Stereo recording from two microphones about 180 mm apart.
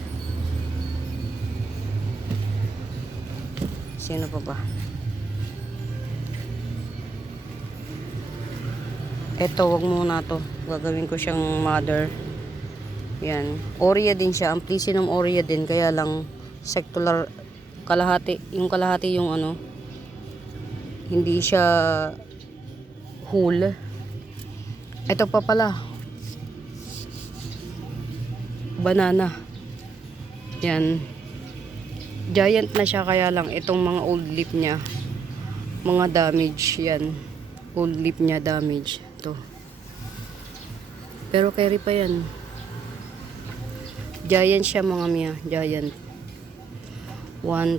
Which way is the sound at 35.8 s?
15° right (ahead or behind).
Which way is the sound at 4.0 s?
15° left (ahead or behind).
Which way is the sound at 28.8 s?
5° left (ahead or behind).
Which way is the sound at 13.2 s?
15° left (ahead or behind).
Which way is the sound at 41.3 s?
30° right (ahead or behind).